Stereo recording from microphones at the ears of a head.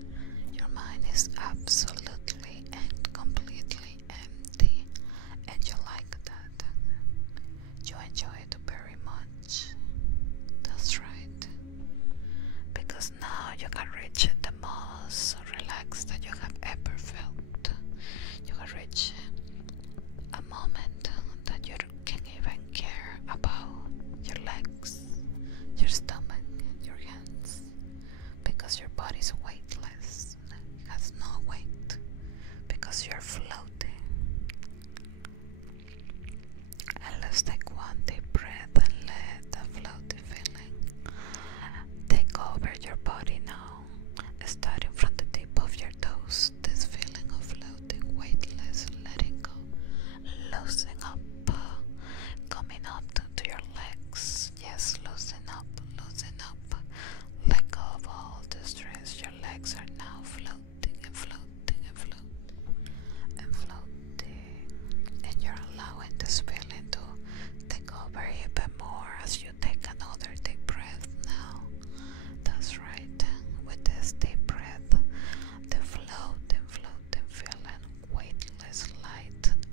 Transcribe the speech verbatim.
Your mind is absolutely and completely empty, and you like that. You enjoy it very much. That's right. Because now you can reach the most relaxed that you have ever felt. You can reach a moment that you can't even care about your legs, your stomach, your hands, because your body's weightless. It has no weight, because you're floating. And let's take one deep breath and let the floaty feeling take over your body now, starting from the tip of your toes. This feeling of floating, weightless, letting go, loosening up, coming up to, to your legs. Yes, loosen up, loosen up. Let go of all the stress. Your legs are now floating and floating and floating and floating. And you're allowing this feeling to take over even more as you take another deep breath now. That's right. With this deep breath, the floating, floating feeling, weightless, light,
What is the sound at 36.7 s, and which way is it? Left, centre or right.
Whispering, right.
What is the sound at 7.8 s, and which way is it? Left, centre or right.
Whispering, right.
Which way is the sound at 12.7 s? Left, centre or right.
Left.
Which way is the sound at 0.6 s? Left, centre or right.
Right.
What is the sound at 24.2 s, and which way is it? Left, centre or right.
Music, left.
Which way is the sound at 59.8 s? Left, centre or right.
Left.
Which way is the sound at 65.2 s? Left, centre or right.
Right.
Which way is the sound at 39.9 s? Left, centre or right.
Right.